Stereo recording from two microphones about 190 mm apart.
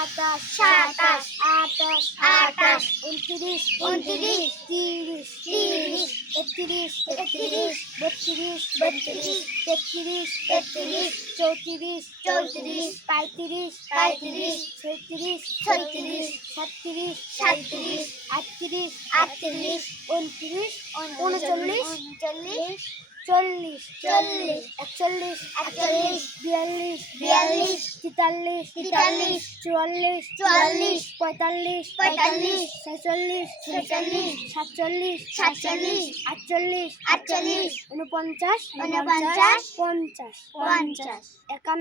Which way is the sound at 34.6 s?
20° right (ahead or behind).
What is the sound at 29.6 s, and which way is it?
Speech, 25° right (ahead or behind).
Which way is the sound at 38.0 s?
20° right (ahead or behind).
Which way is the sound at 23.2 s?
30° right (ahead or behind).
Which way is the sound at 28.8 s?
5° left (ahead or behind).